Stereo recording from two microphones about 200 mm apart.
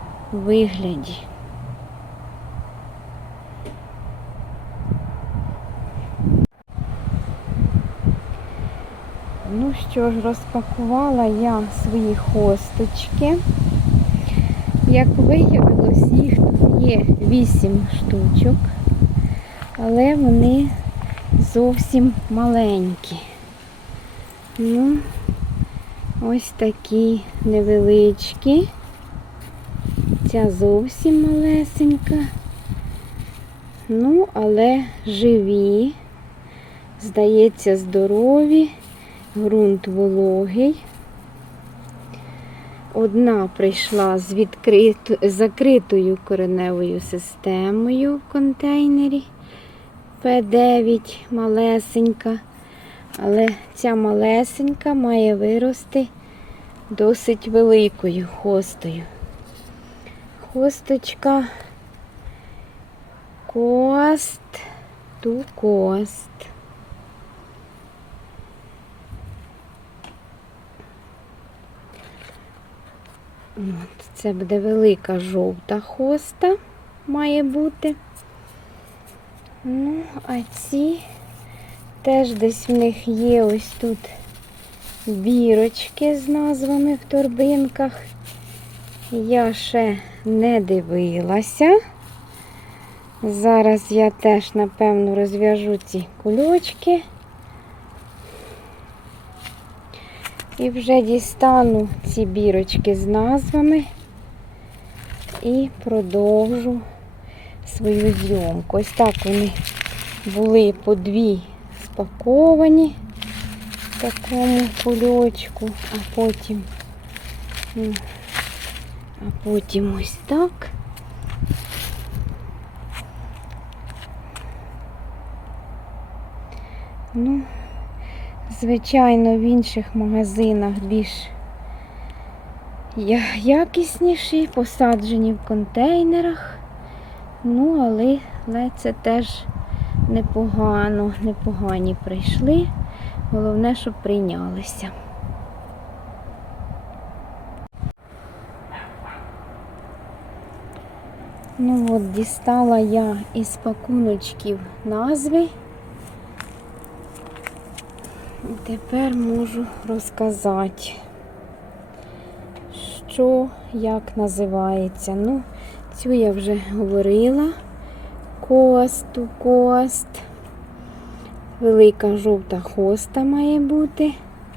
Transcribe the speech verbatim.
вигляді. Ну що ж, розпакувала я свої хосточки. Як виявилось, їх тут є вісім штучок, але вони зовсім маленькі. Ну, ось такі невеличкі. Ця зовсім малесенька. Ну, але живі. Здається, здорові. Ґрунт вологий. Одна прийшла з відкритою, закритою кореневою системою в контейнері. Пе дев'ять малесенька. Але ця малесенька має вирости досить великою хостою. Хосточка Coast to Coast. От, це буде велика жовта хоста, має бути. Ну, а ці теж десь в них є ось тут бірочки з назвами в торбинках. Я ще не дивилася. Зараз я теж, напевно, розв'яжу ці кульочки. І вже дістану ці бірочки з назвами і продовжу свою зйомку. Ось так вони були по дві спаковані в такому кульочку, а потім, а потім ось так. Ну, звичайно, в інших магазинах більш якісніші, посаджені в контейнерах. Ну, але, але це теж непогано, непогані прийшли. Головне, щоб прийнялися. Ну от, дістала я із пакуночків назви. І тепер можу розказати, що, як називається. Ну, цю я вже говорила. Coast to Coast. Велика жовта хоста має бути.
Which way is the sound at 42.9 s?
5° right (ahead or behind).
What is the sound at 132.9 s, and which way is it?
Speech, centre (ahead or behind).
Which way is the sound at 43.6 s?
5° right (ahead or behind).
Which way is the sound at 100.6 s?
Centre (ahead or behind).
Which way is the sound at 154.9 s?
20° right (ahead or behind).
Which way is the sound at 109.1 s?
Centre (ahead or behind).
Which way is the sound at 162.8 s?
Centre (ahead or behind).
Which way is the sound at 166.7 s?
15° right (ahead or behind).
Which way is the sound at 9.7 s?
Centre (ahead or behind).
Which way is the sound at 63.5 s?
15° right (ahead or behind).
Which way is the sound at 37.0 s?
Centre (ahead or behind).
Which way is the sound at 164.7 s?
Centre (ahead or behind).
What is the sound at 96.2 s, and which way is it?
Speech, 15° right (ahead or behind).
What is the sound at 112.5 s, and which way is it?
Speech, centre (ahead or behind).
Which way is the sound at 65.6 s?
20° right (ahead or behind).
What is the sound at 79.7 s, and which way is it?
Speech, centre (ahead or behind).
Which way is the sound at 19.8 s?
Centre (ahead or behind).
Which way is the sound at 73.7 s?
Centre (ahead or behind).